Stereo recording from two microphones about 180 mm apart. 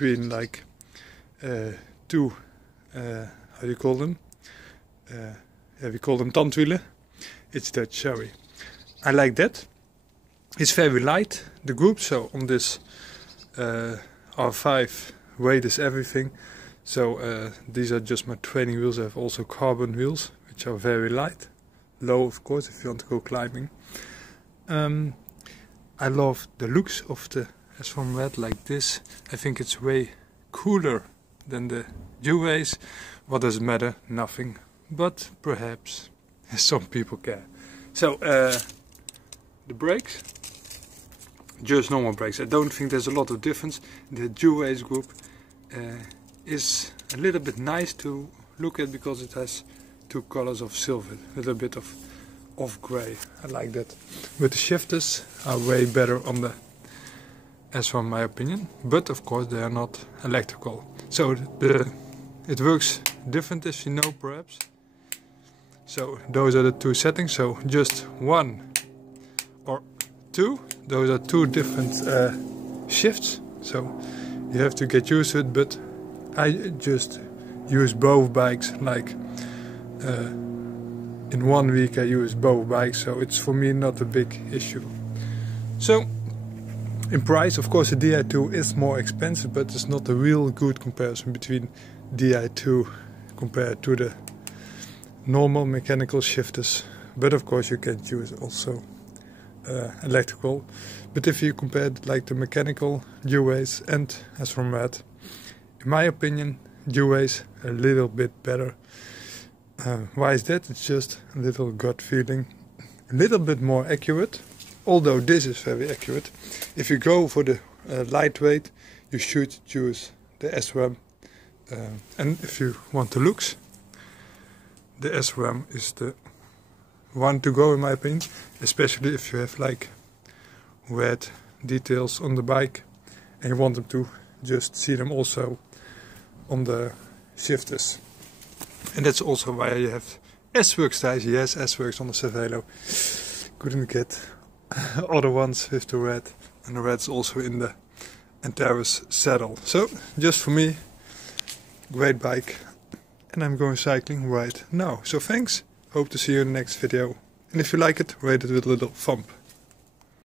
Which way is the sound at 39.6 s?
5° right (ahead or behind).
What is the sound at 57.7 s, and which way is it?
Speech, 5° left (ahead or behind).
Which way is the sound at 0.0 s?
Centre (ahead or behind).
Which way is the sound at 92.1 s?
Centre (ahead or behind).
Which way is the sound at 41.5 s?
Centre (ahead or behind).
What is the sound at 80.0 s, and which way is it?
Music, centre (ahead or behind).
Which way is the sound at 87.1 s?
10° left (ahead or behind).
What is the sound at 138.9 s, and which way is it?
Speech, centre (ahead or behind).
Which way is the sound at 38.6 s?
40° left (ahead or behind).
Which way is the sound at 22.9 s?
15° left (ahead or behind).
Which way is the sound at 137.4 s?
20° left (ahead or behind).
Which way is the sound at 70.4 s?
Centre (ahead or behind).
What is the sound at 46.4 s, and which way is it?
Speech, centre (ahead or behind).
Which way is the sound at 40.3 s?
45° left (ahead or behind).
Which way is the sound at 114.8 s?
10° left (ahead or behind).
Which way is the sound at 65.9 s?
Centre (ahead or behind).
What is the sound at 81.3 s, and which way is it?
Speech, 5° left (ahead or behind).